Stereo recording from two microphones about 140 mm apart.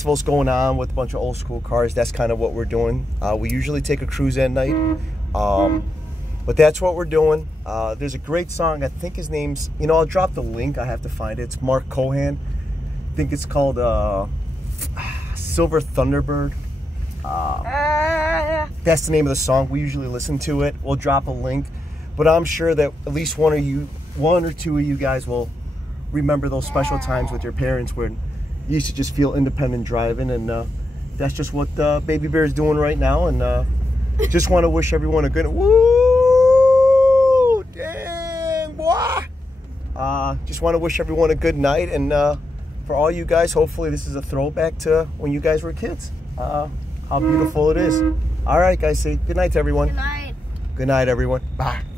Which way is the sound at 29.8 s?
20° right (ahead or behind).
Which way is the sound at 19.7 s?
15° right (ahead or behind).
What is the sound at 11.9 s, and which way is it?
Speech, 5° right (ahead or behind).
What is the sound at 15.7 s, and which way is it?
Speech, centre (ahead or behind).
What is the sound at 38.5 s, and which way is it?
Wail, 20° right (ahead or behind).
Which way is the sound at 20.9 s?
15° right (ahead or behind).